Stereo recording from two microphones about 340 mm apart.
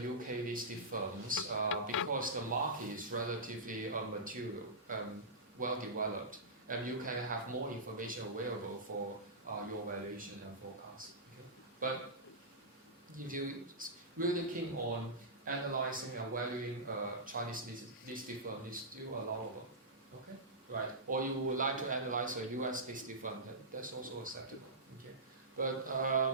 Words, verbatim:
U K-listed firms uh, because the market is relatively uh, mature, um, well developed, and you can have more information available for uh, your valuation and forecast. Okay? But if you really keen on analyzing and valuing a Chinese listed firm, it's still allowable. Okay, right? Or you would like to analyze a U S listed firm, that, that's also acceptable. Okay, but um,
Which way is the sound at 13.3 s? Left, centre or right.
Right.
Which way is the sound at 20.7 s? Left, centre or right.
Right.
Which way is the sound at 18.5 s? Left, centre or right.
Right.